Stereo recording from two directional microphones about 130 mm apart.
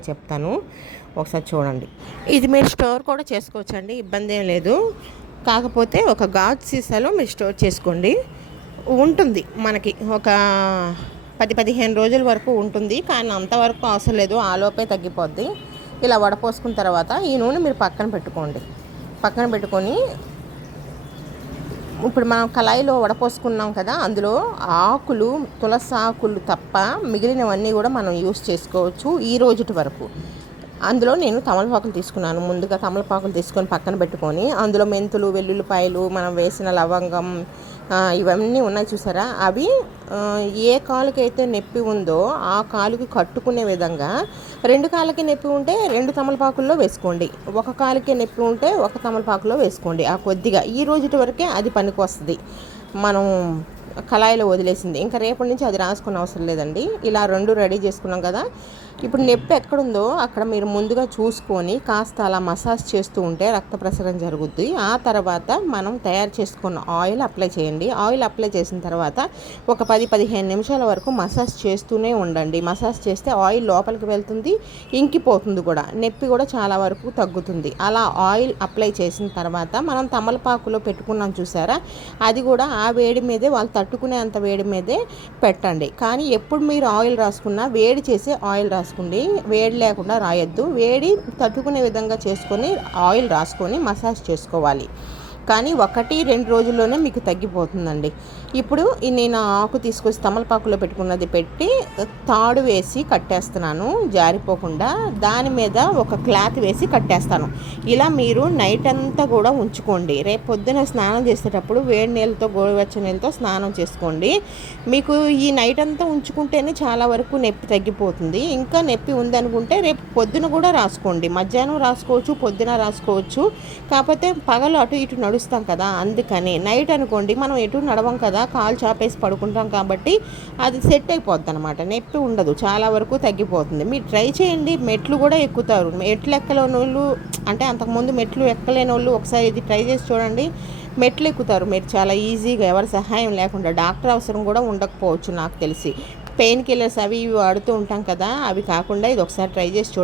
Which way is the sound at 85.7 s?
40° right (ahead or behind).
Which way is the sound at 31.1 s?
40° right (ahead or behind).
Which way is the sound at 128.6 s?
45° right (ahead or behind).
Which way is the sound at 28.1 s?
30° right (ahead or behind).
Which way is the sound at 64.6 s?
35° right (ahead or behind).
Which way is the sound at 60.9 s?
25° right (ahead or behind).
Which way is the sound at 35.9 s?
15° right (ahead or behind).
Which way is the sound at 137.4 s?
50° right (ahead or behind).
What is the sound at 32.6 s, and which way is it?
A woman's voice, 30° right (ahead or behind).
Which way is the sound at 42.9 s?
35° right (ahead or behind).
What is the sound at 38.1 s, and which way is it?
A woman's voice, 25° right (ahead or behind).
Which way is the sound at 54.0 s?
35° right (ahead or behind).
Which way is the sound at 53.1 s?
15° right (ahead or behind).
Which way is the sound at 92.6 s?
35° right (ahead or behind).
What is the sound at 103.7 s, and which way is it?
A woman's voice, 15° right (ahead or behind).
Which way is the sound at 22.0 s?
10° right (ahead or behind).